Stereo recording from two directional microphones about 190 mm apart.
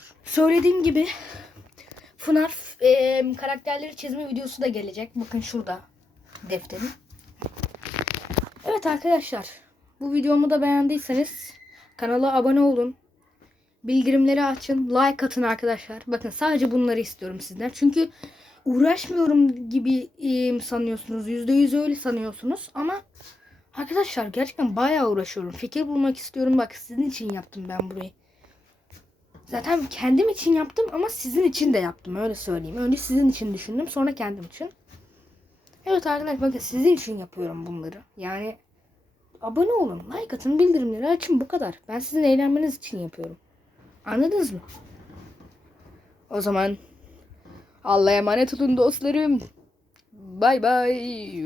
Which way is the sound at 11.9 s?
5° right (ahead or behind).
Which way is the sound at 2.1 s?
5° right (ahead or behind).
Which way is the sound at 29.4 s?
Centre (ahead or behind).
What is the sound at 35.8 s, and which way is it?
A woman's voice, centre (ahead or behind).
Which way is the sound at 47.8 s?
5° right (ahead or behind).